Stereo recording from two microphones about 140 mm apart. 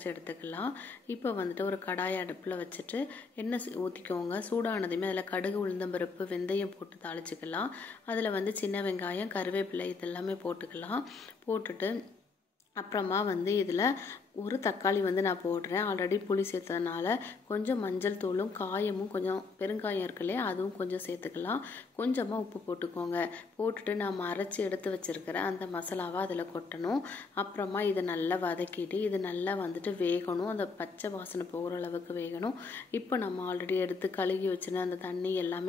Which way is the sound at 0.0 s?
10° left (ahead or behind).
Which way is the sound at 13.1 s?
20° left (ahead or behind).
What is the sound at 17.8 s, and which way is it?
Speech, 15° left (ahead or behind).